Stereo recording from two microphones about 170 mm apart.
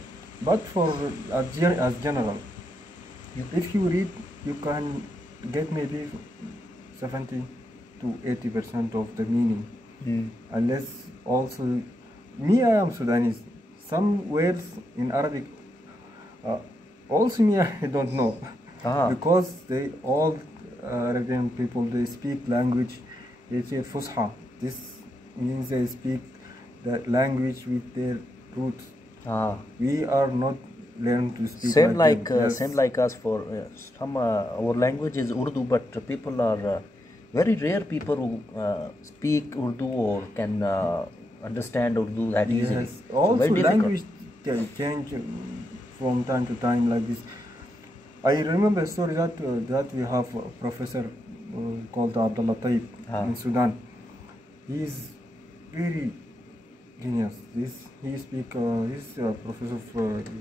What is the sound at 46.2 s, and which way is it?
A man's voice, 20° right (ahead or behind).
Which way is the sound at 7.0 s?
20° right (ahead or behind).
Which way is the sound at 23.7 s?
20° right (ahead or behind).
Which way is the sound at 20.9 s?
15° right (ahead or behind).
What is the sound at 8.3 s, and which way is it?
Speech, 15° right (ahead or behind).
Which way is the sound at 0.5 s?
20° right (ahead or behind).